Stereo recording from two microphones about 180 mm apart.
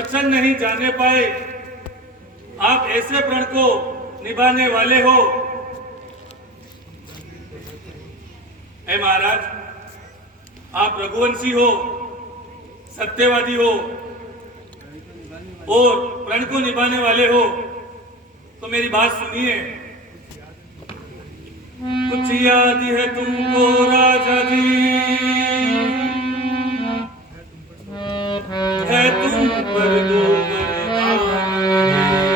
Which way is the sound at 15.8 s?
45° right (ahead or behind).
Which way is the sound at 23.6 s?
50° right (ahead or behind).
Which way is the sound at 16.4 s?
45° right (ahead or behind).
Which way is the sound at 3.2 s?
50° right (ahead or behind).